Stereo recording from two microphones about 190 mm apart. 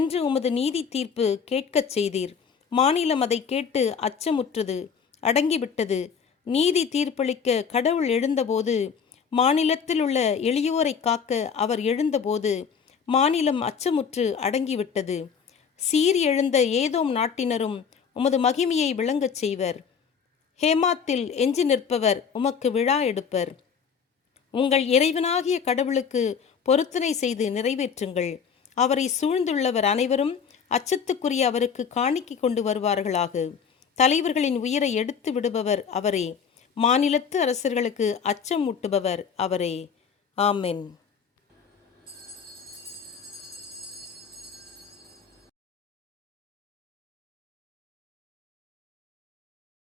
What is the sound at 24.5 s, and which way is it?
Speech, 30° left (ahead or behind).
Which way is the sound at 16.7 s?
35° left (ahead or behind).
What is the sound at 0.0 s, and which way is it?
A woman's voice, 30° left (ahead or behind).